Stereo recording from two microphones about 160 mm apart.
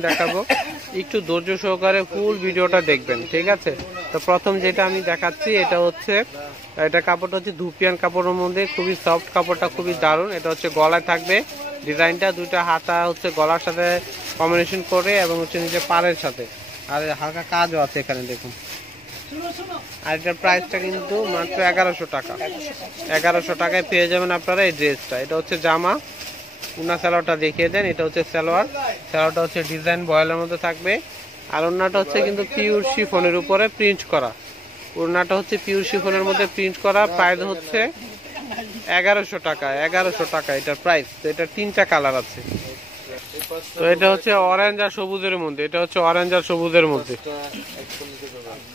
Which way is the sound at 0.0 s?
Centre (ahead or behind).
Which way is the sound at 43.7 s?
10° right (ahead or behind).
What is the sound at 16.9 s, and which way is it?
Speech, centre (ahead or behind).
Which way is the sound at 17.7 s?
15° right (ahead or behind).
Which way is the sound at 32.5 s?
10° right (ahead or behind).